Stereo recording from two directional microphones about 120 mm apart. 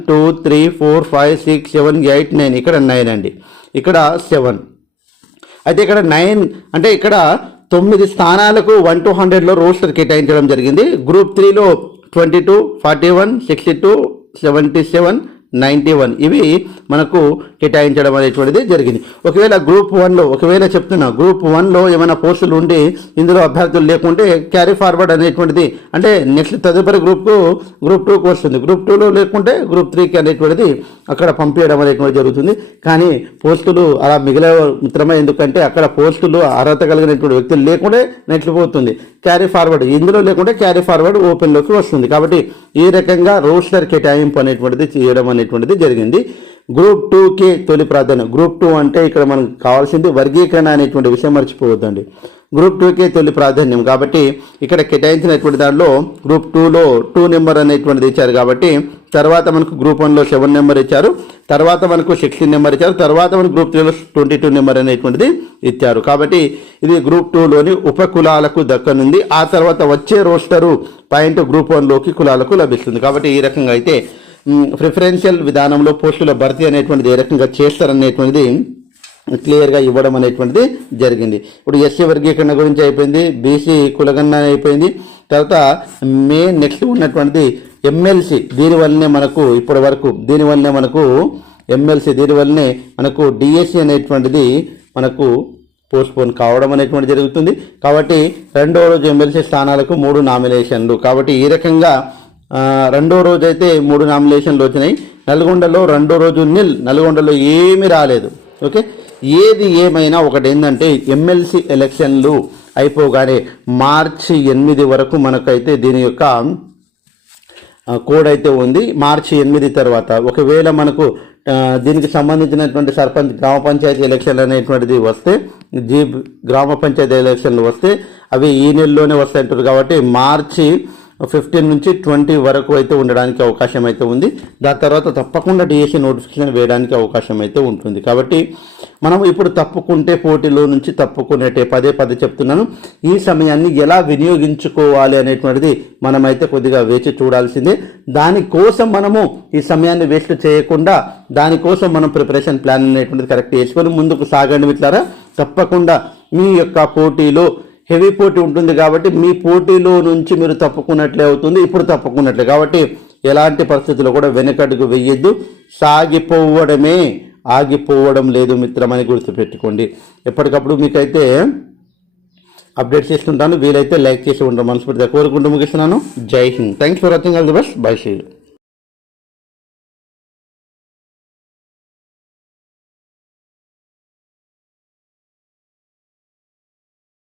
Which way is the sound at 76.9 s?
40° left (ahead or behind).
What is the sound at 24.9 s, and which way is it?
A man's voice, 20° left (ahead or behind).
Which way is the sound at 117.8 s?
30° left (ahead or behind).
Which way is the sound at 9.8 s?
50° left (ahead or behind).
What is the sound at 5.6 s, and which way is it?
A man's voice, 40° left (ahead or behind).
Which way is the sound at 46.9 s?
30° left (ahead or behind).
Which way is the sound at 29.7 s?
40° left (ahead or behind).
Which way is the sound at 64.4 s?
35° left (ahead or behind).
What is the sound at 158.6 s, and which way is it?
A man's voice, 25° left (ahead or behind).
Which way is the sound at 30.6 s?
30° left (ahead or behind).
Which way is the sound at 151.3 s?
30° left (ahead or behind).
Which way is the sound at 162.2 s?
35° left (ahead or behind).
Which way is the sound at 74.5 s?
35° left (ahead or behind).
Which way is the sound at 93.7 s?
30° left (ahead or behind).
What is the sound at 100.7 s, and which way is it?
A man's voice, 40° left (ahead or behind).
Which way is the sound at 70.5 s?
30° left (ahead or behind).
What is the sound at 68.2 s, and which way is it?
A man's voice, 40° left (ahead or behind).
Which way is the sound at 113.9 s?
35° left (ahead or behind).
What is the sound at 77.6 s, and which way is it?
A man's voice, 60° left (ahead or behind).